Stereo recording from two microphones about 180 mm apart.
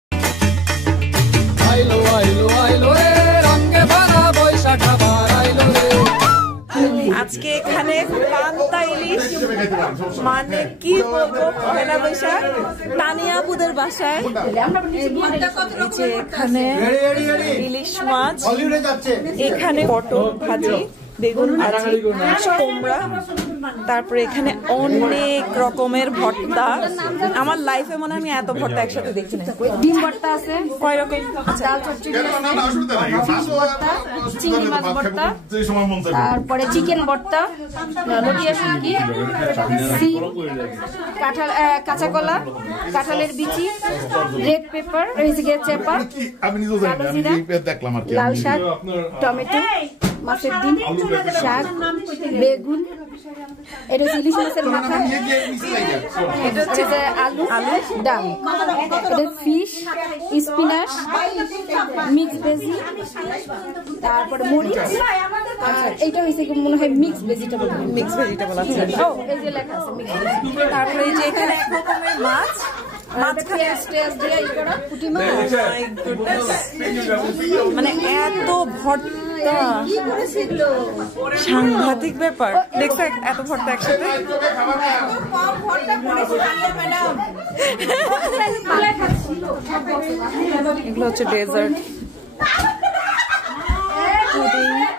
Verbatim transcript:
আইলো আইলো আইলো রে রঙে ভরা বৈশাখ আবার আইলো রে। আজকে এখানে পান্তা ইলিশ, মানে কি বলবো, পহেলা বৈশাখ তানিয়া আপুদের বাসায় এখানে ইলিশ মাছ, এখানে পটল ভাজি, বেগুন ভাজি, কুমড়া, তারপরে এখানে অনেক রকমের ভর্তা। আমার লাইফে মনে হয় আমি এত ভর্তা একসাথে দেখি না। ডিম ভর্তা আছে, কয় রকম, ডাল চচ্চড়ি, চিংড়ি মাছ ভর্তা, তারপরে চিকেন ভর্তা, লটিয়া শুটকি, সিম, কাঁঠাল, কাঁচা কলা, কাঁঠালের বিচি, রেড পেপার, চেপা, লাল শাক, টমেটো, মাছের ডিম, শাক, বেগুন, এটা হচ্ছে ইলিশ মাছের মাথা, এটা হচ্ছে আলু, আলু ডাল, এটা ফিশ, স্পিনাচ, মিক্স ভেজি, তারপরে মরিচ, আর এইটা হচ্ছে কি মনে হয় মিক্স ভেজিটেবল, মিক্স ভেজিটেবল আছে। ও এই যে লেখা আছে মিক্স ভেজিটেবল। তারপরে এই যে এখানে এক রকমের মাছ, মাঝখানে স্টেজ দিয়ে এই করা পুঁটি মাছ, মাই গুডনেস, মানে এত ভর্তা, সাংঘাতিক ব্যাপার। দেখছো এত ভর্তা একসাথে। এগুলো হচ্ছে ডেজার্ট, পুডিং,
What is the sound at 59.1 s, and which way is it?
A woman's voice, 10° left (ahead or behind).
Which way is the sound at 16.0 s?
15° right (ahead or behind).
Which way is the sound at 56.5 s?
10° right (ahead or behind).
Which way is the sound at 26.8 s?
20° right (ahead or behind).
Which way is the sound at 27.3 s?
Centre (ahead or behind).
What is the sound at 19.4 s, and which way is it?
A woman's voice, 10° left (ahead or behind).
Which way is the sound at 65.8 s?
25° left (ahead or behind).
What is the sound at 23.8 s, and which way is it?
A woman's voice, 5° left (ahead or behind).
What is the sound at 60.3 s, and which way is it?
A woman's voice, 20° left (ahead or behind).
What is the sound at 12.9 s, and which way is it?
A woman's voice, 10° left (ahead or behind).